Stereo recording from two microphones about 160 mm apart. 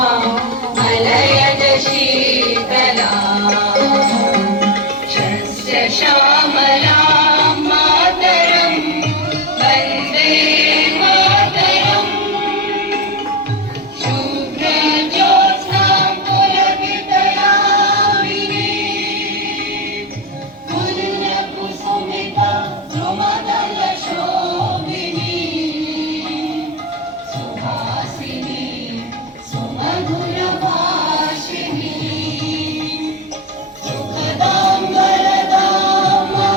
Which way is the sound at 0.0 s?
55° right (ahead or behind).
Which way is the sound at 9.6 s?
90° right.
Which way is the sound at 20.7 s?
55° right (ahead or behind).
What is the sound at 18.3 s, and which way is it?
Choir, 85° right.